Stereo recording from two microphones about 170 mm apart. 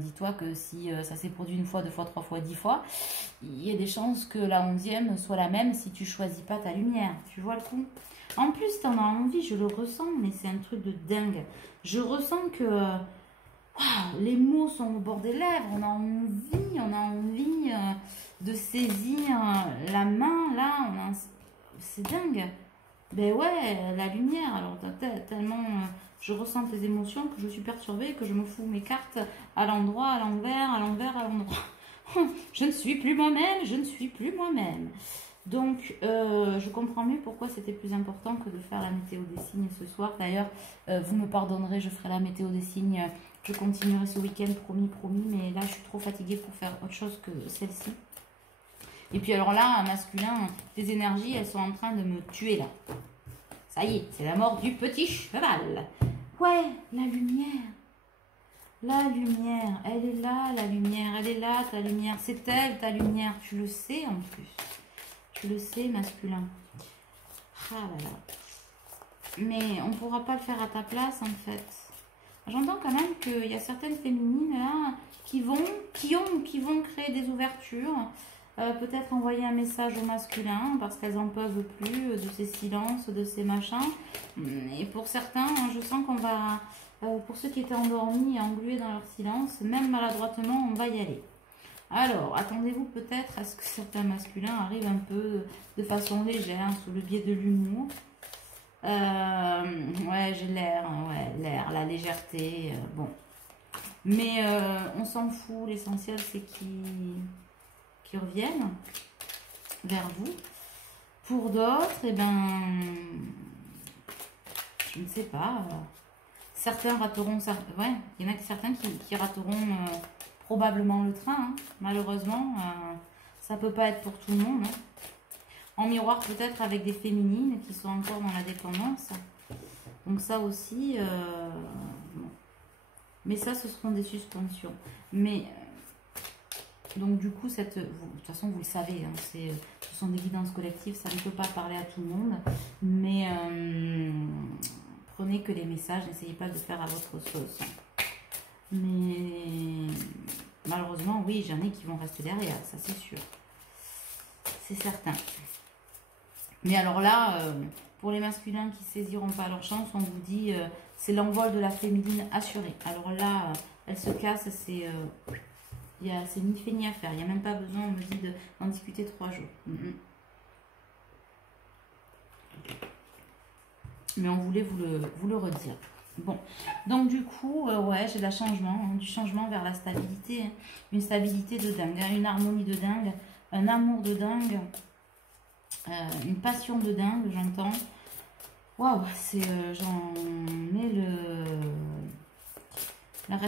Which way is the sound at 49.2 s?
45° left (ahead or behind).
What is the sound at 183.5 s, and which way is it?
Speech, 45° left (ahead or behind).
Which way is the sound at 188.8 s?
40° left (ahead or behind).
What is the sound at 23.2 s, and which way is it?
Speech, 45° left (ahead or behind).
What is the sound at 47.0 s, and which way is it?
Speech, 45° left (ahead or behind).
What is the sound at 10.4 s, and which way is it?
Speech, 45° left (ahead or behind).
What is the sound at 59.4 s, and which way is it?
Speech, 45° left (ahead or behind).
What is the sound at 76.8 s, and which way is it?
Speech, 50° left (ahead or behind).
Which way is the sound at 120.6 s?
50° left (ahead or behind).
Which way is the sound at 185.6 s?
45° left (ahead or behind).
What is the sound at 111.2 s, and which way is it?
A woman's voice, 45° left (ahead or behind).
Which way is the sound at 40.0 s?
45° left (ahead or behind).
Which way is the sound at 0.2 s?
40° left (ahead or behind).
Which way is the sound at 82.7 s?
40° left (ahead or behind).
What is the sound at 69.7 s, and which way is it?
Speech, 45° left (ahead or behind).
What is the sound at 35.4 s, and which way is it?
Speech, 40° left (ahead or behind).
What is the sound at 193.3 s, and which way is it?
Speech, 40° left (ahead or behind).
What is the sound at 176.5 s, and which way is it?
Speech, 35° left (ahead or behind).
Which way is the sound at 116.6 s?
45° left (ahead or behind).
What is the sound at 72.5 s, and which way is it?
Speech, 45° left (ahead or behind).